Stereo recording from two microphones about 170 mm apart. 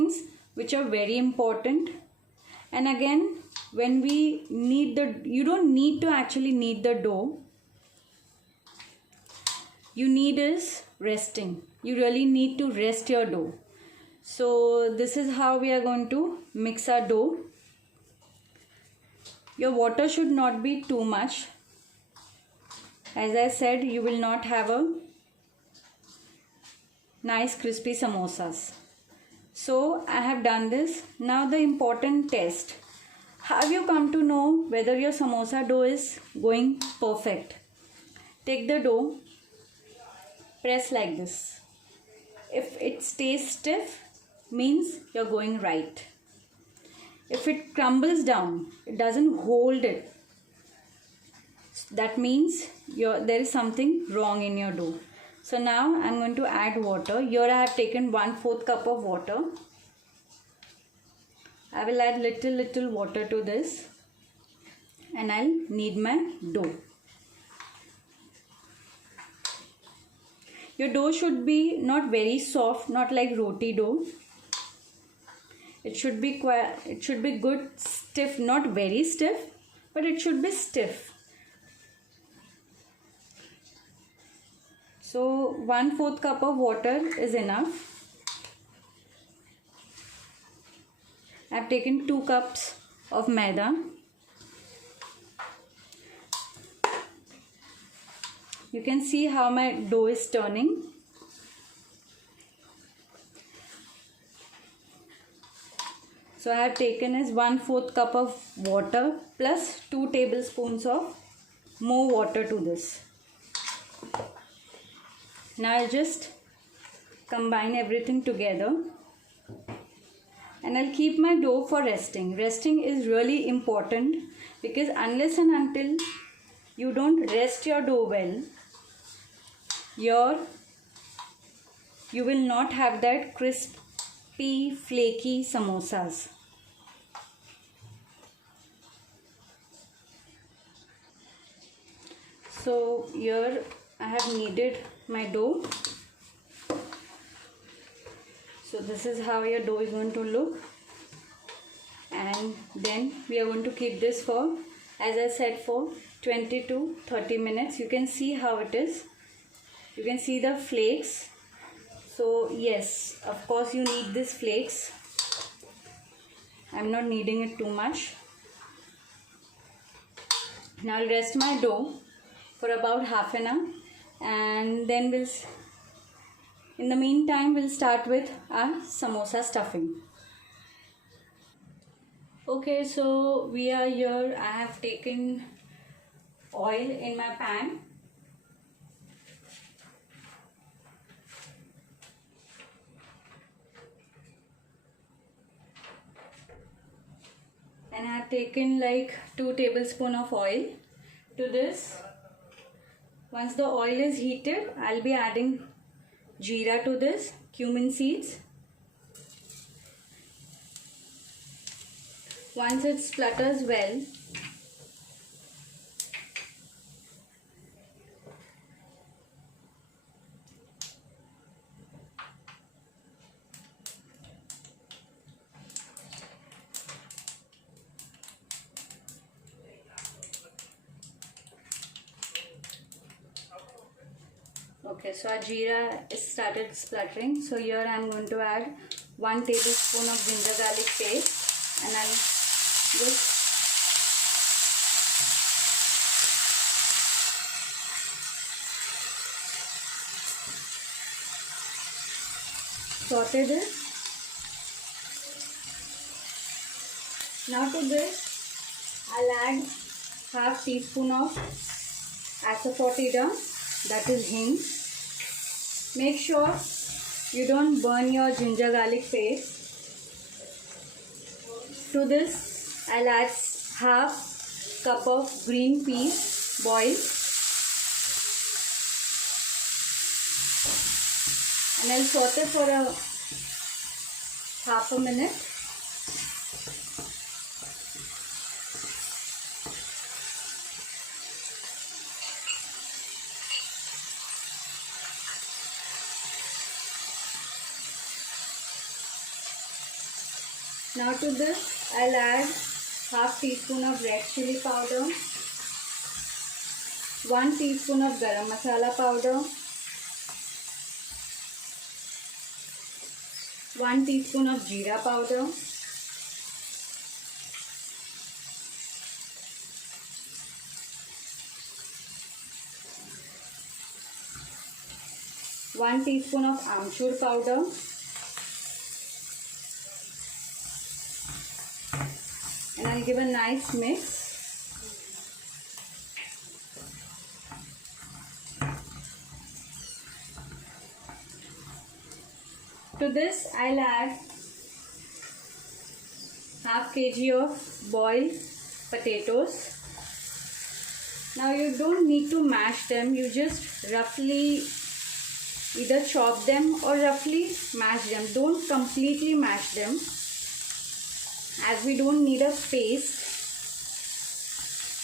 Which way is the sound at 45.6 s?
40° right (ahead or behind).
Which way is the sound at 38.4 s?
40° right (ahead or behind).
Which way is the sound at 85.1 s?
40° right (ahead or behind).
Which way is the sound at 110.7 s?
45° right (ahead or behind).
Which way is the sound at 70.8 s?
40° right (ahead or behind).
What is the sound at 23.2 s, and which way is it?
A woman's voice, 35° right (ahead or behind).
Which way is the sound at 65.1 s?
40° right (ahead or behind).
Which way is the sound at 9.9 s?
45° right (ahead or behind).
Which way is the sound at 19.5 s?
40° right (ahead or behind).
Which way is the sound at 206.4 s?
45° right (ahead or behind).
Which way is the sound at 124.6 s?
40° right (ahead or behind).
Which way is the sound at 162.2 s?
40° right (ahead or behind).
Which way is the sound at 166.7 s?
40° right (ahead or behind).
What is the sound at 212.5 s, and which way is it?
A woman's voice, 45° right (ahead or behind).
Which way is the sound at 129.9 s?
35° right (ahead or behind).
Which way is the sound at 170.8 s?
40° right (ahead or behind).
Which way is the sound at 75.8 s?
45° right (ahead or behind).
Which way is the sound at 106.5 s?
35° right (ahead or behind).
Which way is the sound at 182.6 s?
40° right (ahead or behind).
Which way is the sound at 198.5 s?
40° right (ahead or behind).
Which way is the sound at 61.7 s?
40° right (ahead or behind).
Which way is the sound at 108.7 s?
45° right (ahead or behind).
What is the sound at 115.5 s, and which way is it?
A woman's voice, 40° right (ahead or behind).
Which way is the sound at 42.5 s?
40° right (ahead or behind).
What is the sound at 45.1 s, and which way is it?
Speech, 40° right (ahead or behind).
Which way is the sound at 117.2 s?
45° right (ahead or behind).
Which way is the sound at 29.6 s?
35° right (ahead or behind).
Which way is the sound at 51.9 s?
35° right (ahead or behind).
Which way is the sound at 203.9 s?
50° right (ahead or behind).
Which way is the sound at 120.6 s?
40° right (ahead or behind).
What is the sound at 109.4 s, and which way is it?
A woman's voice, 30° right (ahead or behind).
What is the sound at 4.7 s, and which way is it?
Speech, 40° right (ahead or behind).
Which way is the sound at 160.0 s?
40° right (ahead or behind).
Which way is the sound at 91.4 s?
35° right (ahead or behind).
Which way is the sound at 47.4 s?
40° right (ahead or behind).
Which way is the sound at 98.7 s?
40° right (ahead or behind).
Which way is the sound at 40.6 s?
35° right (ahead or behind).